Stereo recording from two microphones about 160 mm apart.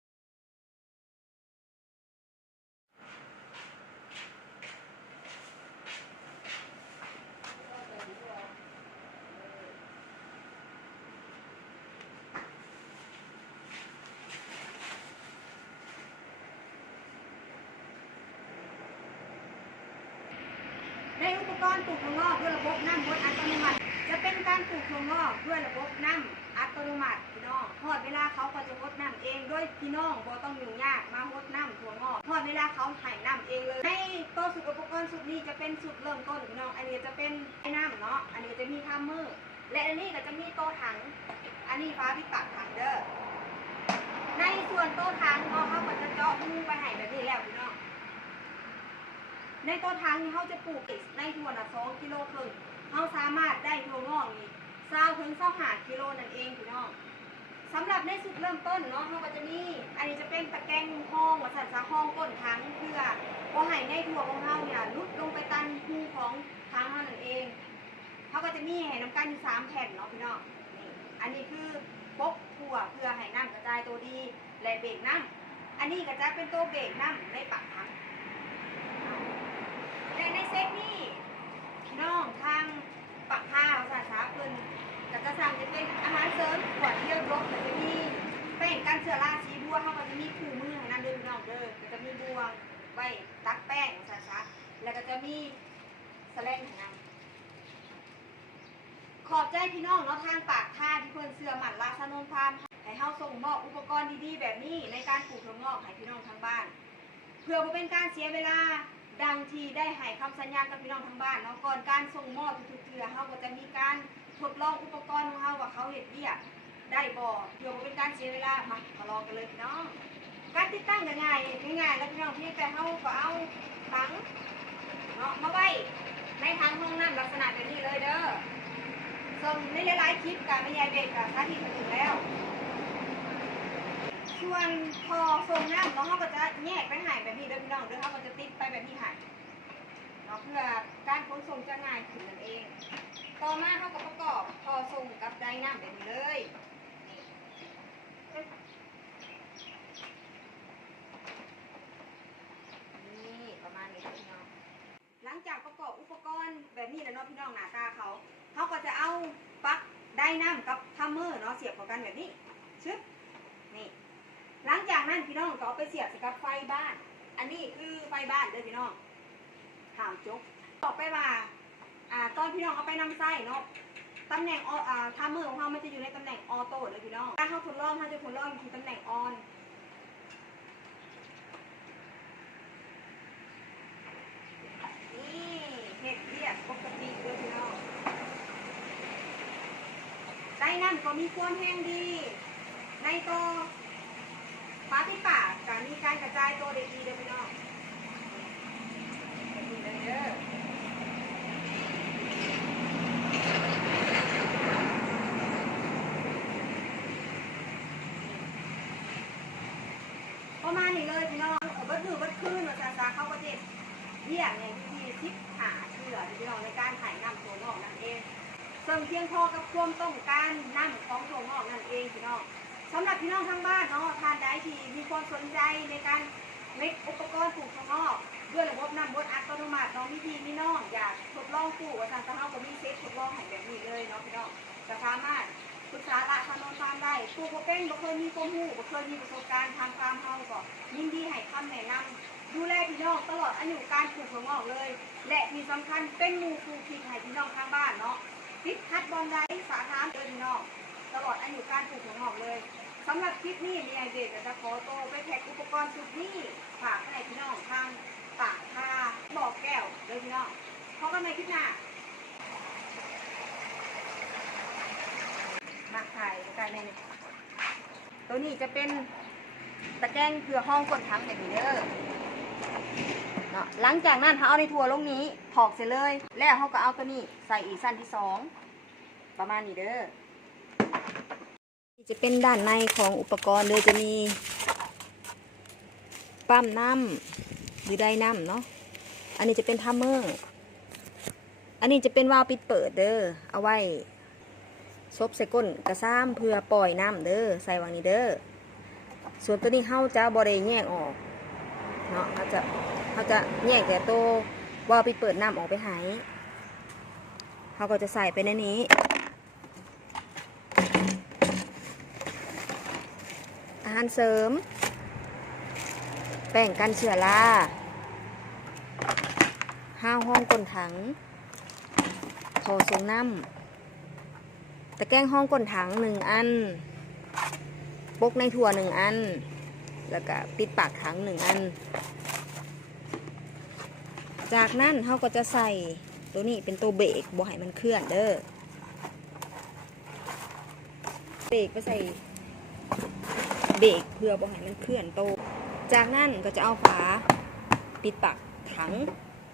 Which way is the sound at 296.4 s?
25° left (ahead or behind).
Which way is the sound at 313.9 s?
25° left (ahead or behind).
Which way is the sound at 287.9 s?
40° left (ahead or behind).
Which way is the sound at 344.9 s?
45° right (ahead or behind).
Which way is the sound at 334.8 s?
40° left (ahead or behind).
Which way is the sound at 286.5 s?
35° left (ahead or behind).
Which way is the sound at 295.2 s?
25° left (ahead or behind).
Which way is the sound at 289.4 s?
20° left (ahead or behind).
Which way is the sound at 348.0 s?
40° right (ahead or behind).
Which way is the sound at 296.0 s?
15° left (ahead or behind).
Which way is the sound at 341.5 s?
60° right (ahead or behind).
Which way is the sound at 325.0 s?
25° left (ahead or behind).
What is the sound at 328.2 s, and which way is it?
Speech, 20° left (ahead or behind).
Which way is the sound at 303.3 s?
25° left (ahead or behind).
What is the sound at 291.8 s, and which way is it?
A woman's voice, 40° left (ahead or behind).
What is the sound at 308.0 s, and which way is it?
Speech, 15° left (ahead or behind).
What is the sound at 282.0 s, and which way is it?
A woman's voice, 30° left (ahead or behind).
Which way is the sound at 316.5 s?
20° left (ahead or behind).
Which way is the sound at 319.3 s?
20° left (ahead or behind).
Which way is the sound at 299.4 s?
25° left (ahead or behind).